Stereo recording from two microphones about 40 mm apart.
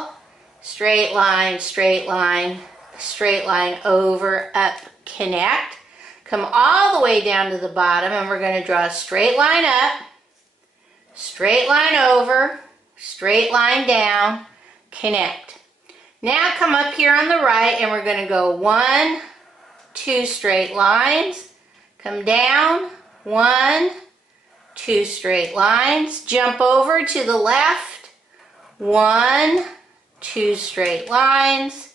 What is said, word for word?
straight line, straight line, straight line, over, up, connect. Come all the way down to the bottom, and we're going to draw a straight line up, straight line over, straight line down, connect. Now come up here on the right, and we're going to go one, two straight lines, come down, one, two straight lines, jump over to the left, one, two straight lines,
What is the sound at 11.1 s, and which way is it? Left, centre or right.
Speech, centre.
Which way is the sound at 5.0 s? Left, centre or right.
Right.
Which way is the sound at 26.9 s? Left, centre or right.
Centre.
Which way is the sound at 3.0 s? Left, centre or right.
Centre.